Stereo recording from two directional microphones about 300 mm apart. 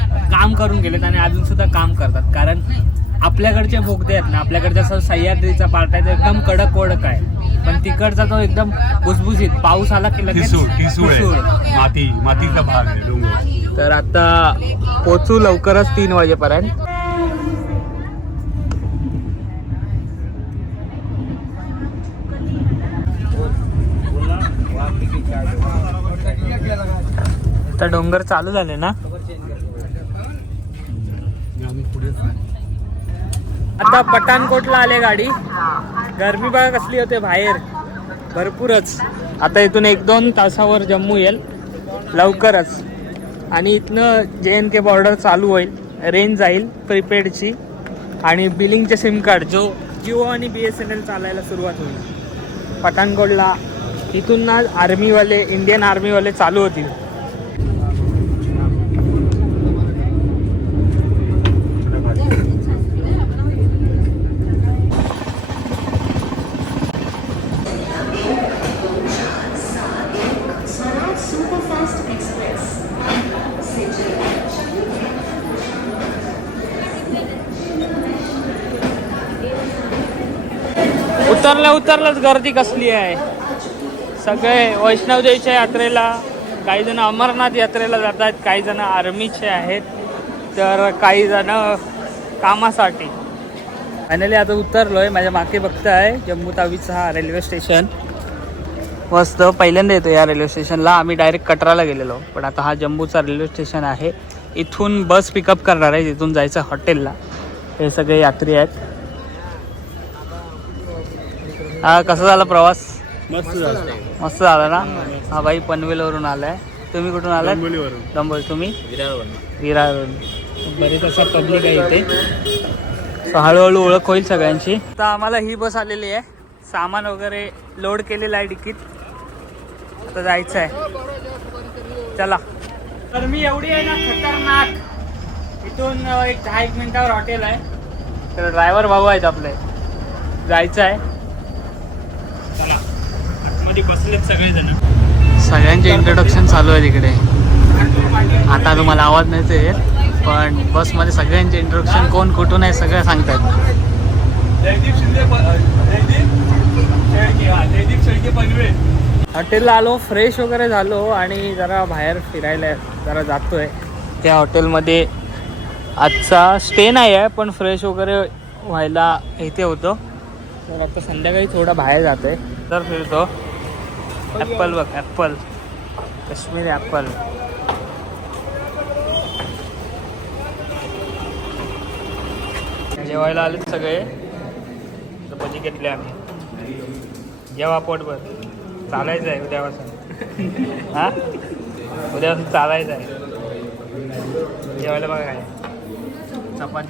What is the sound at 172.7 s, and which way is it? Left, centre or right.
Speech, centre.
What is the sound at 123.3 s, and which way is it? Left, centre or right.
Speech, centre.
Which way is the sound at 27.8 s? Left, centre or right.
Centre.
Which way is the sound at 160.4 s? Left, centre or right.
Centre.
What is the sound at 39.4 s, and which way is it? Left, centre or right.
Speech, centre.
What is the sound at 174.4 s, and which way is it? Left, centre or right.
Speech, centre.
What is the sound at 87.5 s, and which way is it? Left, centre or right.
Speech, centre.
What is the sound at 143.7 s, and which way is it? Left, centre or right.
Speech, left.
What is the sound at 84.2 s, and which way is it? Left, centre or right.
Speech, centre.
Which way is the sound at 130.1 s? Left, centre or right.
Centre.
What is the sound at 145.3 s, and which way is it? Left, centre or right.
Speech, centre.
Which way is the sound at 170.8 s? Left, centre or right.
Centre.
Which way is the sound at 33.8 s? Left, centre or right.
Centre.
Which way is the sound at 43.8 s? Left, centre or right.
Centre.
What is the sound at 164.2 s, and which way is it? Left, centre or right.
Speech, centre.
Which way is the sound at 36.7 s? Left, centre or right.
Centre.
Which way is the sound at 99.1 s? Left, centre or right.
Centre.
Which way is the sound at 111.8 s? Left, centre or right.
Centre.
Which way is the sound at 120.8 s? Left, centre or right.
Centre.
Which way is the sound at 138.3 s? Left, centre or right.
Centre.